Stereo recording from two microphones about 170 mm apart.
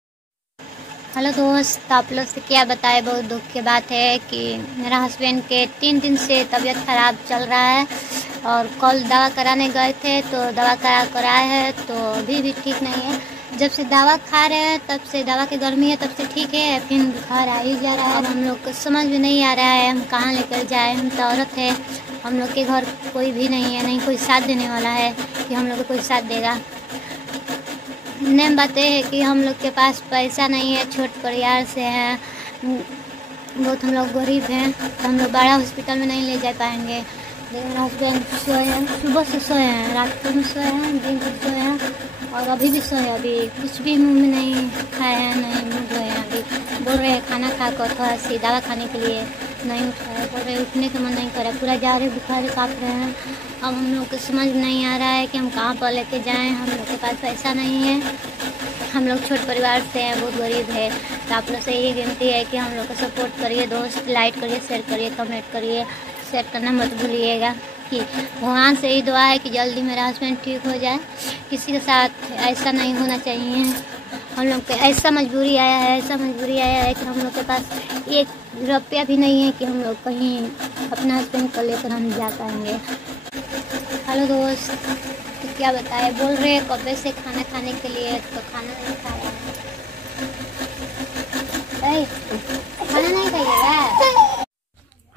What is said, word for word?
Hello दोस्त, आप लोग से क्या बताएं, बहुत दुख की बात है कि मेरा हस्बैंड के तीन दिन से तबीयत ख़राब चल रहा है और कल दवा कराने गए थे तो दवा करा कर आए हैं तो अभी भी ठीक नहीं है। जब से दवा खा रहे हैं तब से, दवा की गर्मी है तब से ठीक है, फिर बुखार आ ही जा रहा है। अब हम लोग को समझ में नहीं आ रहा है हम कहाँ लेकर जाएँ। हम तो औरत है, हम लोग के घर कोई भी नहीं है, नहीं कोई साथ देने वाला है कि हम लोग को कोई साथ देगा। मेन बात यह है कि हम लोग के पास पैसा नहीं है, छोट परिवार से हैं, बहुत हम लोग गरीब हैं, तो हम लोग बड़ा हॉस्पिटल में नहीं ले जा पाएंगे। लेकिन हस्बैंड सोए हैं, सुबह से सोए हैं, रात को भी सोए हैं, दिन को सोए हैं और अभी भी सोए हैं। अभी कुछ भी मुंह में नहीं खाए हैं, नहीं मुँह धोए हैं। अभी बोल रहे हैं खाना खा कर थोड़ा सी दवा खाने के लिए, नहीं उठ रहा है, बोल रहे उठने का मन नहीं कर रहा, पूरा जा रहे बुखार काँप रहे हैं। अब हम लोग को समझ नहीं आ रहा है कि हम कहाँ पर लेके जाएं। हम लोग के पास पैसा नहीं है, हम लोग छोटे परिवार से हैं, बहुत गरीब है। तो आप लोग से यही विनती है कि हम लोग को सपोर्ट करिए दोस्त, लाइक करिए, शेयर करिए, कमेंट करिए, शेयर करना मत भूलिएगा। कि भगवान से ही दुआ है कि जल्दी मेरा हस्बैंड ठीक हो जाए। किसी के साथ ऐसा नहीं होना चाहिए। हम लोग पे ऐसा मजबूरी आया है, ऐसा मजबूरी आया है कि हम लोग के पास एक रुपया भी नहीं है कि हम लोग कहीं अपना हस्बैंड को लेकर हम जा पाएंगे। हेलो दोस्त, तो क्या बताएं, बोल रहे हैं कब से खाना खाने के लिए, तो खाना नहीं खाया है। खाना नहीं खाइएगा।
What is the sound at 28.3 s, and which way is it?
Speech, 5° left (ahead or behind).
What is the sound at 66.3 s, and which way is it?
Speech, 20° left (ahead or behind).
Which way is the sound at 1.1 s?
5° left (ahead or behind).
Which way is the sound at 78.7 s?
Centre (ahead or behind).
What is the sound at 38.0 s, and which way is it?
A woman's voice, 20° right (ahead or behind).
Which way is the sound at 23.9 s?
5° left (ahead or behind).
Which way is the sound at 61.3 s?
10° left (ahead or behind).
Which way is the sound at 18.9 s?
5° left (ahead or behind).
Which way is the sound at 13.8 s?
15° right (ahead or behind).